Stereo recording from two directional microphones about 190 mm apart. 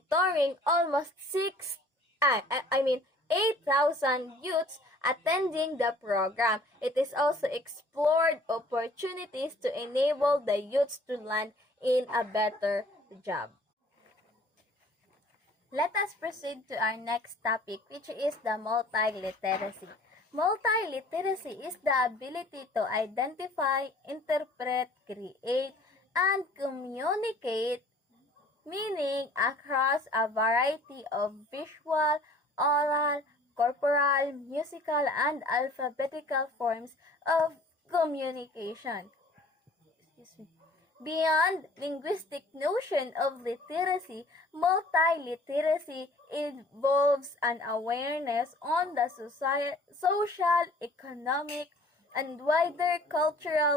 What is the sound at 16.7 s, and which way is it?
A woman's voice, 20° right (ahead or behind).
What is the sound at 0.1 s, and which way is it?
Speech, 20° right (ahead or behind).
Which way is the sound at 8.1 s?
15° right (ahead or behind).